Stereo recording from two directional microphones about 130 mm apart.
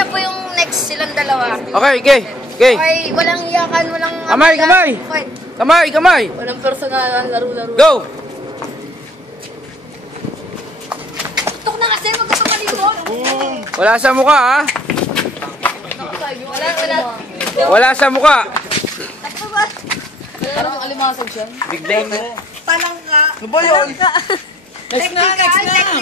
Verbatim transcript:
Ano po yung next silang dalawa? Okay, okay. Okay. Okay, walang iyakan, walang... Kamay, kamay! Kamay, kamay! Walang personal, laro-laro. Go! Tok na kasi, magkakamalibot. Wala sa mukha, ha? Wala, wala. Wala sa mukha. Ano ba? Parang alimasag siya. Biglang mo. Palang ka. Ano ba yun? Next na, next na.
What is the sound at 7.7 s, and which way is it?
A man's voice, 5° left (ahead or behind).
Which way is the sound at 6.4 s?
15° right (ahead or behind).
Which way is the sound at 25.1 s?
55° left (ahead or behind).